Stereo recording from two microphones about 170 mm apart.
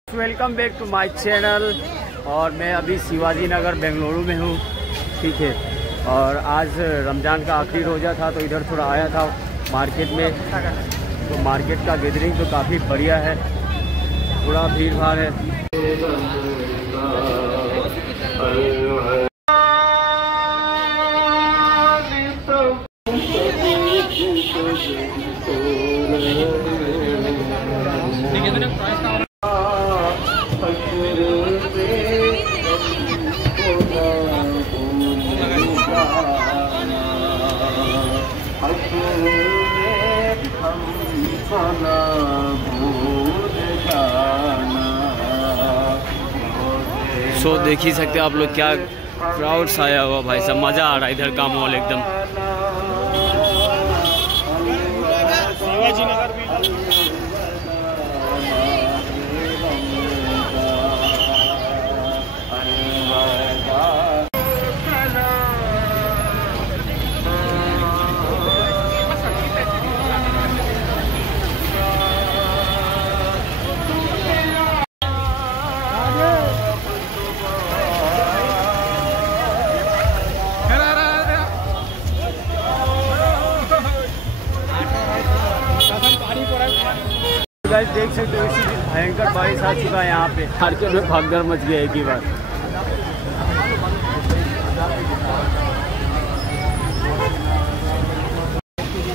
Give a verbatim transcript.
Welcome back to my channel. और मैं अभी शिवाजी नगर बेंगलुरु में हूँ, ठीक है। और आज रमज़ान का आखिरी रोज़ा था तो इधर थोड़ा आया था मार्केट में। तो मार्केट का गैदरिंग तो काफ़ी बढ़िया है, थोड़ा भीड़ भाड़ है। सो so, देख ही सकते हैं आप लोग क्या क्राउड्स आया हुआ भाई साहब, मज़ा आ रहा है इधर का माहौल एकदम। शिवाजी नगर भी गाइस देख सकते हो इसी भयंकर बारिश आ चुका है यहाँ पे। मार्केट में भागदौड़ मच गया एक ही बार।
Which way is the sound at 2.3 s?
Centre (ahead or behind).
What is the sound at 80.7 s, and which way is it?
Music, 35° right (ahead or behind).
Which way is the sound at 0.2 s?
15° left (ahead or behind).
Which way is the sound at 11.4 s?
15° left (ahead or behind).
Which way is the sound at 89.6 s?
5° left (ahead or behind).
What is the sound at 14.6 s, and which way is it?
Speech, 20° left (ahead or behind).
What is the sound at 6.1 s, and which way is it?
Speech, 15° left (ahead or behind).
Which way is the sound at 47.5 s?
Centre (ahead or behind).